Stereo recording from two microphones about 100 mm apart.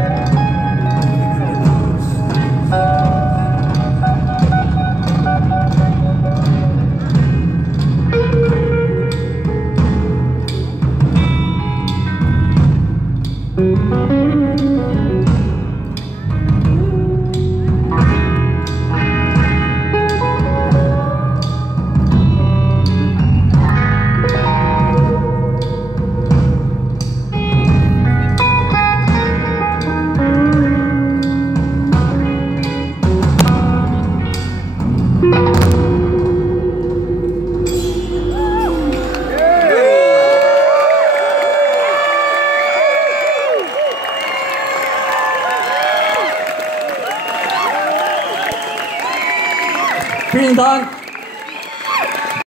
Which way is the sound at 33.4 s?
35° left (ahead or behind).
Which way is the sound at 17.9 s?
25° left (ahead or behind).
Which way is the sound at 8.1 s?
30° left (ahead or behind).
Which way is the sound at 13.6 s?
30° left (ahead or behind).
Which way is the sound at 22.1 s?
40° left (ahead or behind).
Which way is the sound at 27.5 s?
35° left (ahead or behind).